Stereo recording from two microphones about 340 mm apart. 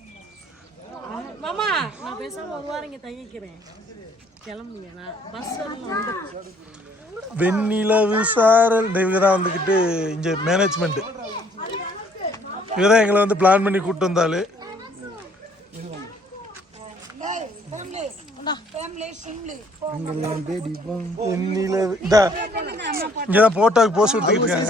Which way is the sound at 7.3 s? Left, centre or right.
Centre.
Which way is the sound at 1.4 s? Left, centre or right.
Centre.